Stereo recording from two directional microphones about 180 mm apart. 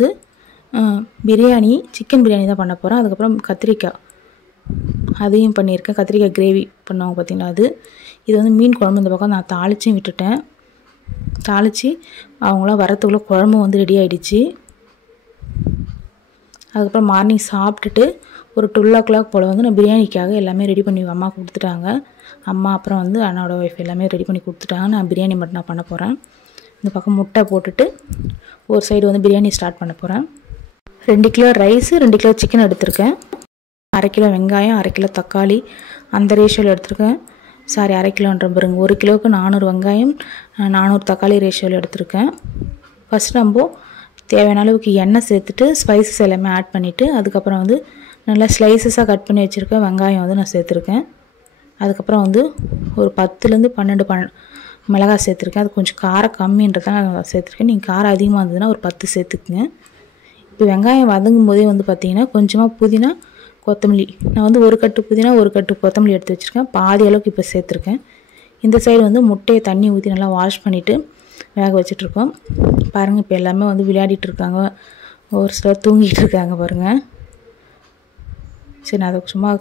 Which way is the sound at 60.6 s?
40° left (ahead or behind).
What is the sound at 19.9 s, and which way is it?
Speech, 40° left (ahead or behind).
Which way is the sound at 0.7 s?
40° left (ahead or behind).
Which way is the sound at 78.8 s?
40° left (ahead or behind).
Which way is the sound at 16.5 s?
40° left (ahead or behind).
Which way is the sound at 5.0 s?
40° left (ahead or behind).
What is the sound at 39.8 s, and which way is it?
Speech, 45° left (ahead or behind).